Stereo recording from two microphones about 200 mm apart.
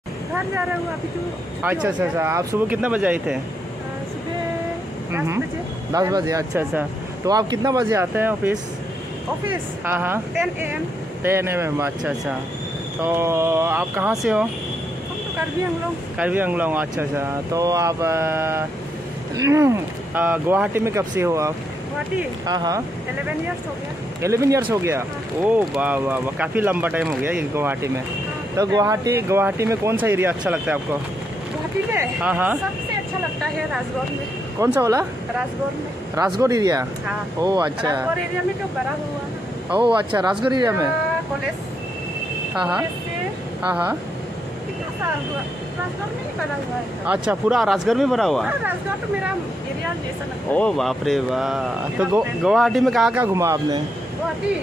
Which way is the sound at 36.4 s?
15° right (ahead or behind).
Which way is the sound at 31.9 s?
10° right (ahead or behind).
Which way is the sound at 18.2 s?
10° right (ahead or behind).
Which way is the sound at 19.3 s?
15° right (ahead or behind).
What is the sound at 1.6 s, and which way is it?
Speech, 10° right (ahead or behind).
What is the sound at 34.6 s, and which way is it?
Speech, 15° right (ahead or behind).